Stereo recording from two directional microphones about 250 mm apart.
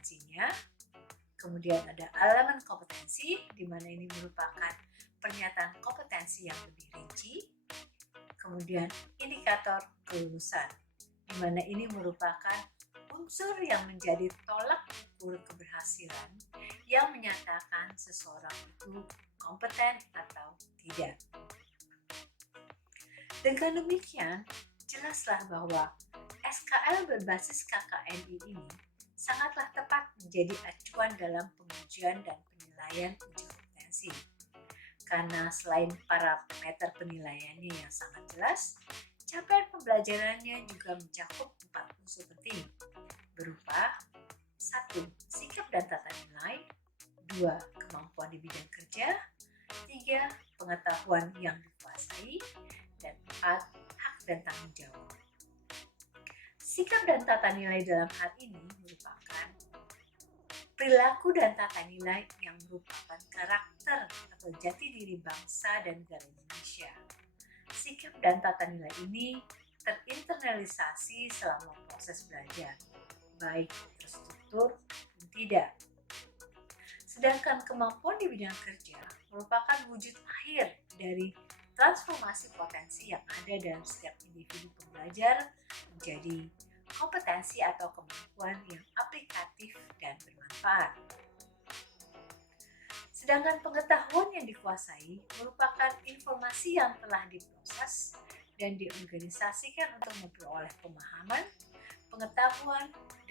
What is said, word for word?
kompetensinya. Kemudian ada elemen kompetensi, di mana ini merupakan pernyataan kompetensi yang lebih rinci. Kemudian indikator kelulusan, di mana ini merupakan unsur yang menjadi tolak ukur keberhasilan yang menyatakan seseorang itu kompeten atau tidak. Dengan demikian, jelaslah bahwa S K L berbasis K K N I ini sangatlah tepat menjadi acuan dalam pengujian dan penilaian uji kompetensi. Karena selain parameter penilaiannya yang sangat jelas, capaian pembelajarannya juga mencakup empat unsur penting, berupa satu. Sikap dan tata nilai, dua. Kemampuan di bidang kerja, tiga. Pengetahuan yang dikuasai, dan empat. Hak dan tanggung jawab. Sikap dan tata nilai dalam hal ini merupakan perilaku dan tata nilai yang merupakan karakter atau jati diri bangsa dan negara Indonesia. Sikap dan tata nilai ini terinternalisasi selama proses belajar, baik terstruktur maupun tidak. Sedangkan kemampuan di bidang kerja merupakan wujud akhir dari transformasi potensi yang ada dalam setiap individu pembelajar menjadi kompetensi atau kemampuan yang aplikatif dan bermanfaat. Sedangkan pengetahuan yang dikuasai merupakan informasi yang telah diproses dan diorganisasikan untuk memperoleh pemahaman, pengetahuan,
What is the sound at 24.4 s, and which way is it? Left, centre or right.
Speech, centre.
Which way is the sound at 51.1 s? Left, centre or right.
Centre.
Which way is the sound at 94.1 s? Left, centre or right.
Centre.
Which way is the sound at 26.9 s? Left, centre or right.
Centre.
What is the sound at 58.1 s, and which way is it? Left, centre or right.
Music, centre.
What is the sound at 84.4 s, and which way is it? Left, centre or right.
A woman's voice, centre.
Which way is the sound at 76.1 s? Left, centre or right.
Centre.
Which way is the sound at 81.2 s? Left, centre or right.
Centre.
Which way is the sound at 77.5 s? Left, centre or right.
Centre.